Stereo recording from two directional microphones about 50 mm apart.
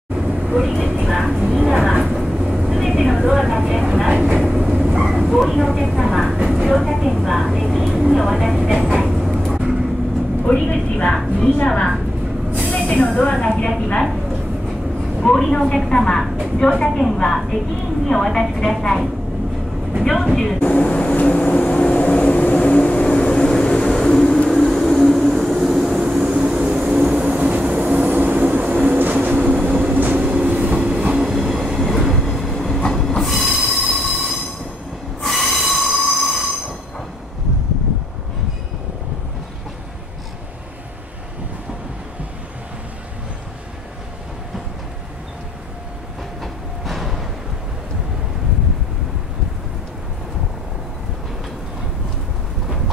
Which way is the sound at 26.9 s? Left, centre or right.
Centre.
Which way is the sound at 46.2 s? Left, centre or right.
Centre.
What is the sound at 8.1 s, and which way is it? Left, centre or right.
Speech, centre.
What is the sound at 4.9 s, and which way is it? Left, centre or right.
Speech, centre.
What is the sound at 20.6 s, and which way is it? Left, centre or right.
Speech, left.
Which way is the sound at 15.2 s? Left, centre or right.
Centre.